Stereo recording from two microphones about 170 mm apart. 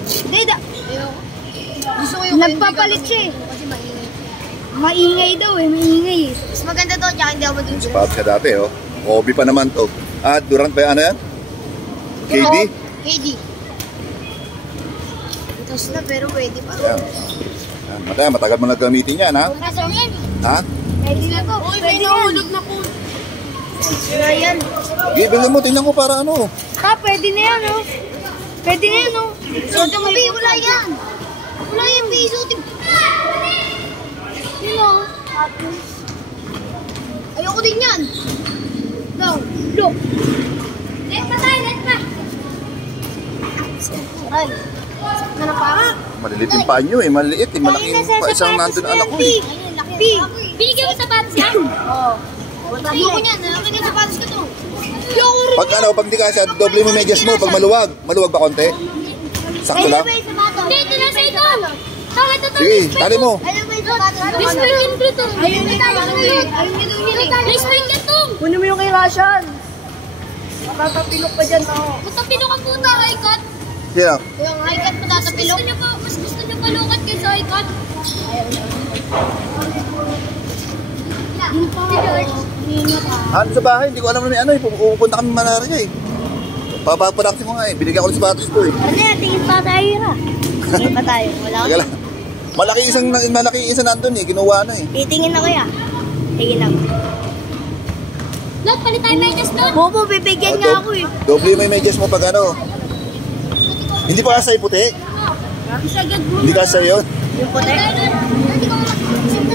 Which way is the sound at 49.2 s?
35° left (ahead or behind).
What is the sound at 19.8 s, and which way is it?
Speech, 25° left (ahead or behind).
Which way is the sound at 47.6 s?
30° left (ahead or behind).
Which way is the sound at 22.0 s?
20° left (ahead or behind).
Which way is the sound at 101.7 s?
40° left (ahead or behind).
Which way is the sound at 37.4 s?
15° left (ahead or behind).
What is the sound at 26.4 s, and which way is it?
Speech, 10° left (ahead or behind).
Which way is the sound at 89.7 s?
Centre (ahead or behind).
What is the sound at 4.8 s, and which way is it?
Speech, 30° left (ahead or behind).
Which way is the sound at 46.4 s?
25° left (ahead or behind).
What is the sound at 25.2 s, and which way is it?
A man's voice, 40° left (ahead or behind).